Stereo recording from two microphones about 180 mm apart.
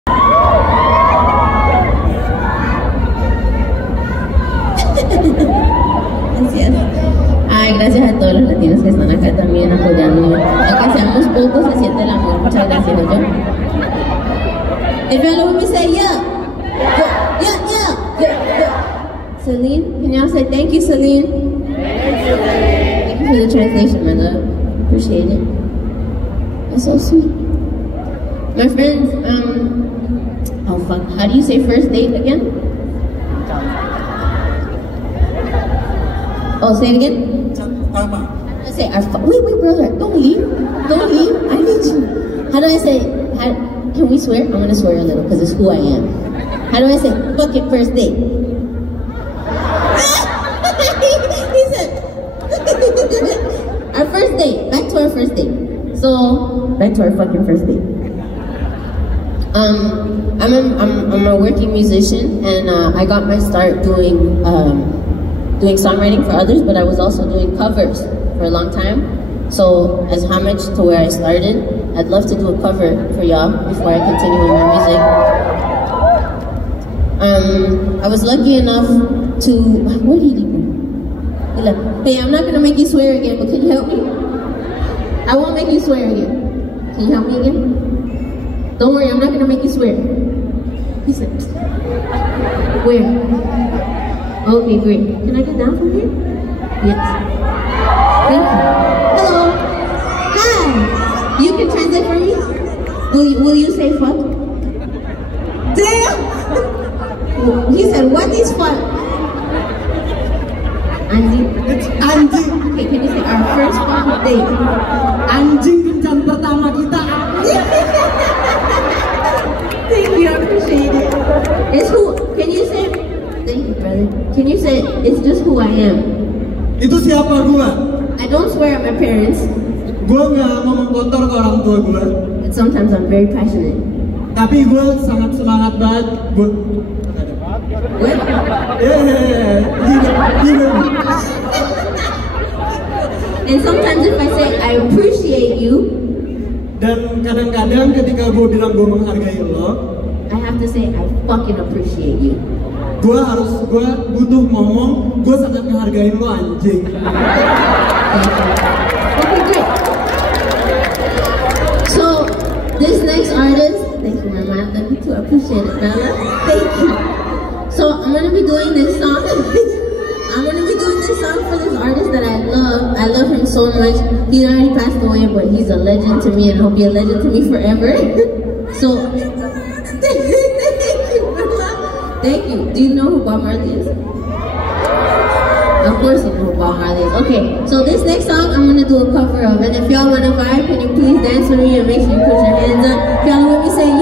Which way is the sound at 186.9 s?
65° right (ahead or behind).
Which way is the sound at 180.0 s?
65° right (ahead or behind).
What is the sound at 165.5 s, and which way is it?
A woman's voice, 70° right (ahead or behind).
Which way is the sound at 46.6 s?
40° right (ahead or behind).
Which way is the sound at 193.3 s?
65° right (ahead or behind).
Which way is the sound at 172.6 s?
65° right (ahead or behind).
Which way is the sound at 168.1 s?
65° right (ahead or behind).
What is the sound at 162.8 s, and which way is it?
A woman's voice, 70° right (ahead or behind).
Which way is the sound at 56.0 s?
50° right (ahead or behind).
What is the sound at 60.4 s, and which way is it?
A woman's voice, 35° right (ahead or behind).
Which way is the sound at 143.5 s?
65° right (ahead or behind).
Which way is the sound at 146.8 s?
65° right (ahead or behind).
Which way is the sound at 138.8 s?
65° right (ahead or behind).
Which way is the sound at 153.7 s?
65° right (ahead or behind).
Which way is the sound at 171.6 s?
65° right (ahead or behind).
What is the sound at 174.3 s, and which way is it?
A woman's voice, 65° right (ahead or behind).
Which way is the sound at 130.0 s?
60° right (ahead or behind).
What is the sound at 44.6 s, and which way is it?
A woman's voice, 40° right (ahead or behind).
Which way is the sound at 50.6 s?
90° right.